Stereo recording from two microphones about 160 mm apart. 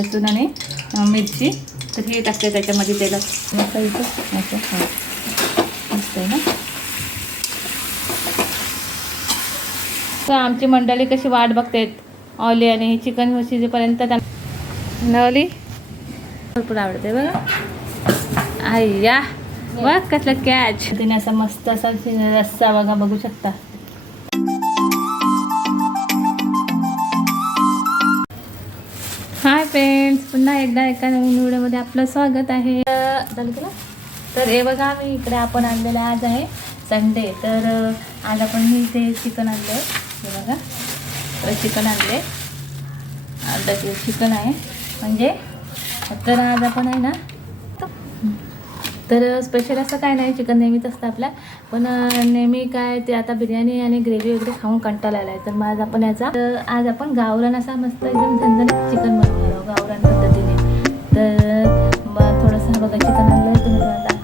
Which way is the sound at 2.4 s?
Centre (ahead or behind).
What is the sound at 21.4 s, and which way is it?
A woman's voice, 35° right (ahead or behind).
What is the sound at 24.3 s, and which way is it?
Music, centre (ahead or behind).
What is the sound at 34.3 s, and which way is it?
A woman's voice, 10° left (ahead or behind).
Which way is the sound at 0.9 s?
15° right (ahead or behind).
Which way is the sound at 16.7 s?
Centre (ahead or behind).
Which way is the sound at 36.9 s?
25° left (ahead or behind).